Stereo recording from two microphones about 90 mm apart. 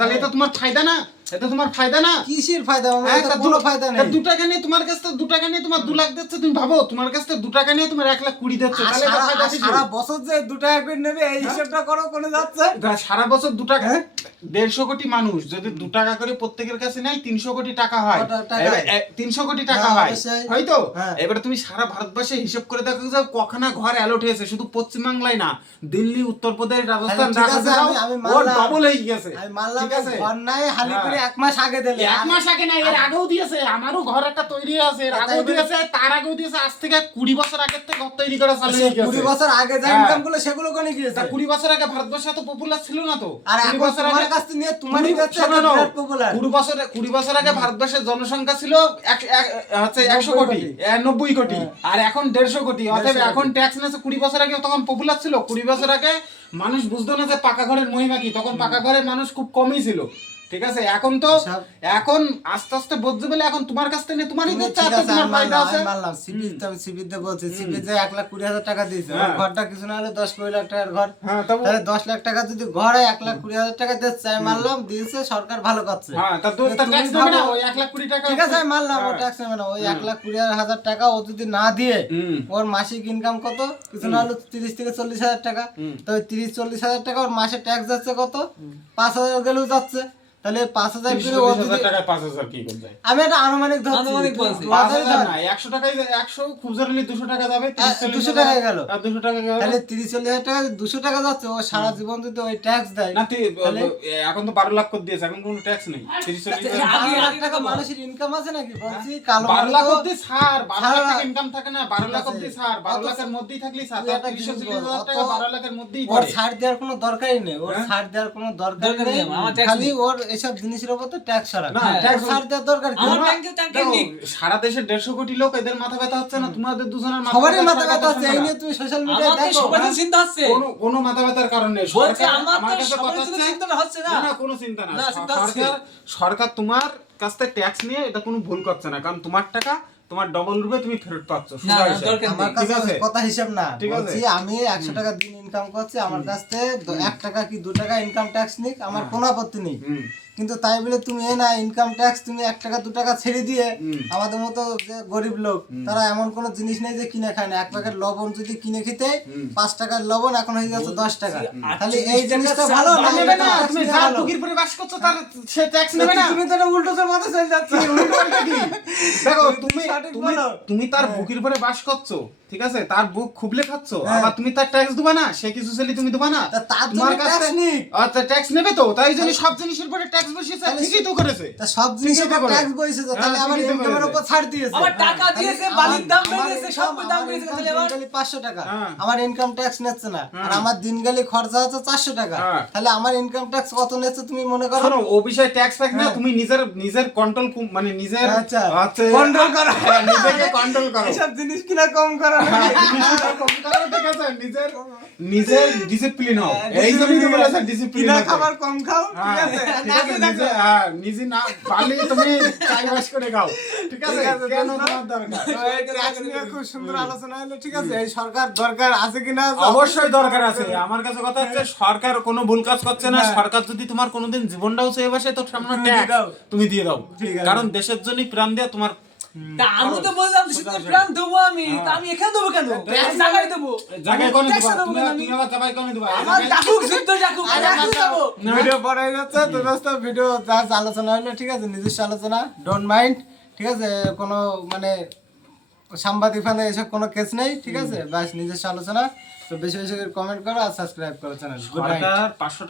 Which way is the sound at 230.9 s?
50° right (ahead or behind).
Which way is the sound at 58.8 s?
60° left (ahead or behind).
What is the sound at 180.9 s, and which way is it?
Speech, 20° left (ahead or behind).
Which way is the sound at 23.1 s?
20° left (ahead or behind).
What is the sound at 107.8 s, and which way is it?
Speech, 25° right (ahead or behind).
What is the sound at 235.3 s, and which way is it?
A man's voice, 85° left.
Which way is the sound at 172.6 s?
25° left (ahead or behind).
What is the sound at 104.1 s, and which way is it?
Speech, 35° left (ahead or behind).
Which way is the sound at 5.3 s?
25° left (ahead or behind).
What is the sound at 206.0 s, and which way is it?
Speech, 30° left (ahead or behind).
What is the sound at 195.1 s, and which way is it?
Speech, 35° left (ahead or behind).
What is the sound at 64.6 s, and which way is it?
Speech, 40° right (ahead or behind).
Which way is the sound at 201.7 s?
25° right (ahead or behind).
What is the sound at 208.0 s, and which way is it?
Speech, 30° right (ahead or behind).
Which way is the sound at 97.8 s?
25° right (ahead or behind).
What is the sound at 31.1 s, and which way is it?
Speech, 15° right (ahead or behind).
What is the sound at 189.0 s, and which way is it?
A man's voice, 25° right (ahead or behind).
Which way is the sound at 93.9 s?
90° right.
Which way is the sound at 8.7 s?
35° right (ahead or behind).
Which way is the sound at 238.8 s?
Centre (ahead or behind).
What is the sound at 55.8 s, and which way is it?
A man's voice, 30° left (ahead or behind).